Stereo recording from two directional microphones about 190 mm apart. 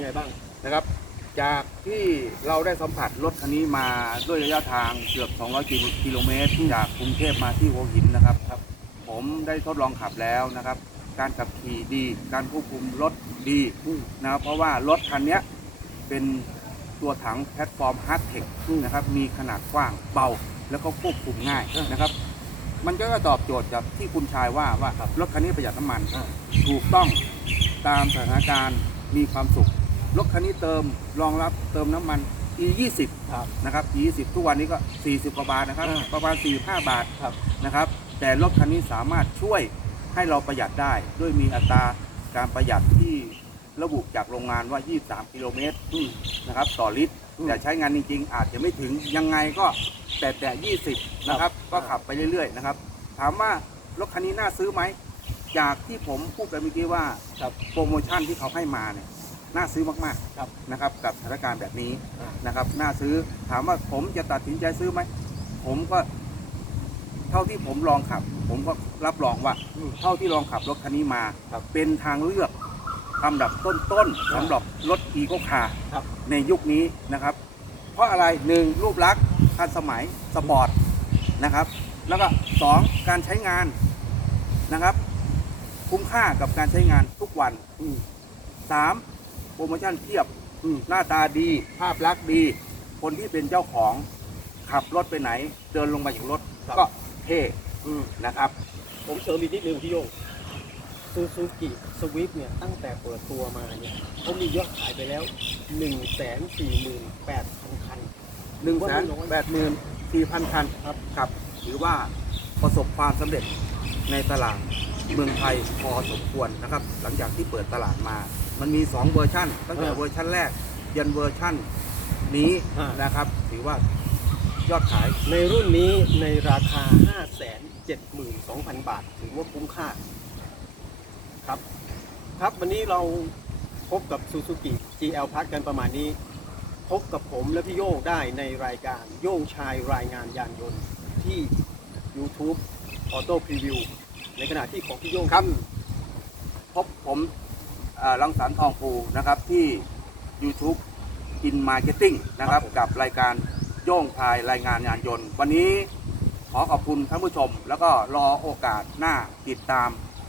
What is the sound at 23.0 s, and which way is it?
Speech, 10° left (ahead or behind).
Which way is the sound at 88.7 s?
10° left (ahead or behind).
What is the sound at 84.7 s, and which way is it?
Speech, 10° left (ahead or behind).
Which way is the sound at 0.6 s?
10° left (ahead or behind).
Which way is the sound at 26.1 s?
35° left (ahead or behind).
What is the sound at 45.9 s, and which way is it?
Speech, 35° left (ahead or behind).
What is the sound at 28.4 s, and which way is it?
Speech, 15° left (ahead or behind).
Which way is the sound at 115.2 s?
10° left (ahead or behind).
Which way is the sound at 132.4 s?
5° right (ahead or behind).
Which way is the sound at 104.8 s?
40° left (ahead or behind).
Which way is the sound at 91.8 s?
10° left (ahead or behind).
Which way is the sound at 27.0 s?
35° left (ahead or behind).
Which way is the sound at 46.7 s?
10° left (ahead or behind).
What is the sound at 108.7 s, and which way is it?
Speech, 10° left (ahead or behind).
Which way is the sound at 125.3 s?
Centre (ahead or behind).